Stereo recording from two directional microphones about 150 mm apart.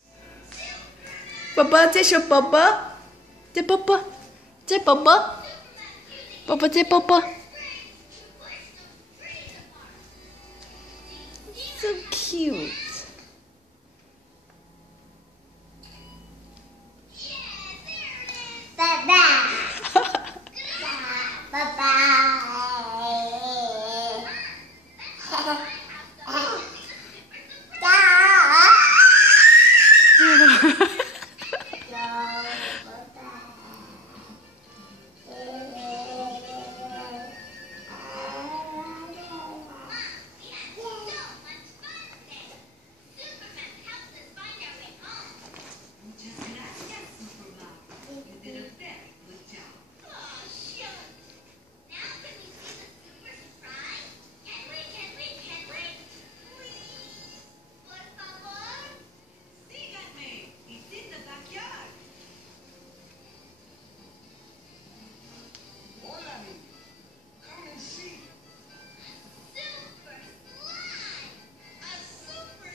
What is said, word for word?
爸爸在说宝宝，在宝宝，在宝宝，宝宝在宝宝。So cute. Bye-bye. Bye-bye.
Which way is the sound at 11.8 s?
15° left (ahead or behind).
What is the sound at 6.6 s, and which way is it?
A woman's voice, centre (ahead or behind).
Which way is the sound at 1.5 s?
5° right (ahead or behind).